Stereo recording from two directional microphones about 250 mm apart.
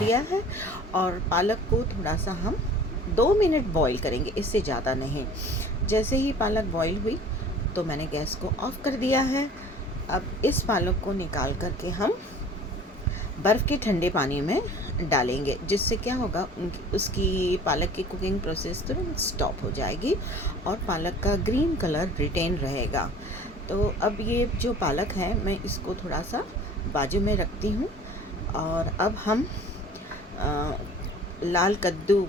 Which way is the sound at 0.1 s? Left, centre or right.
Centre.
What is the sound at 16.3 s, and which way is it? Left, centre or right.
Speech, centre.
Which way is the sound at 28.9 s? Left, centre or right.
Centre.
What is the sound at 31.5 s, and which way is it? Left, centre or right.
Speech, centre.